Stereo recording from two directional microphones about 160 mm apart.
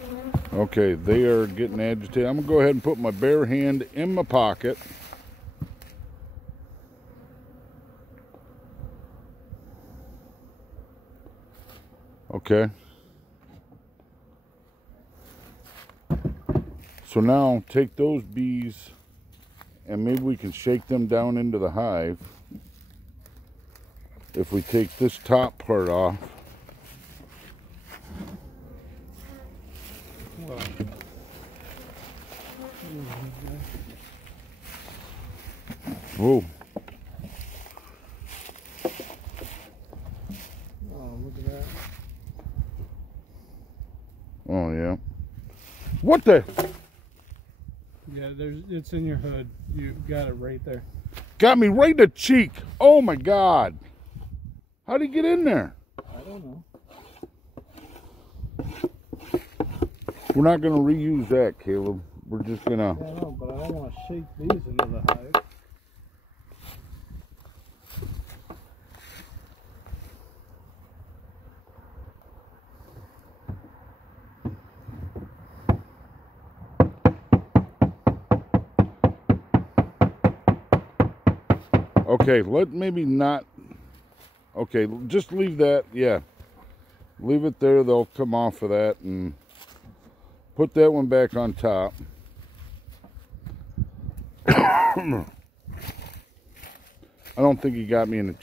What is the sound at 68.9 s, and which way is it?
Boat, 90° left.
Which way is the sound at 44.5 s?
Centre (ahead or behind).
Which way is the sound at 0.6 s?
5° right (ahead or behind).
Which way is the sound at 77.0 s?
15° right (ahead or behind).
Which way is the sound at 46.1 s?
5° left (ahead or behind).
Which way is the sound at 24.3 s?
25° right (ahead or behind).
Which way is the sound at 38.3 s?
50° left (ahead or behind).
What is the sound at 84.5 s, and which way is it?
Speech, centre (ahead or behind).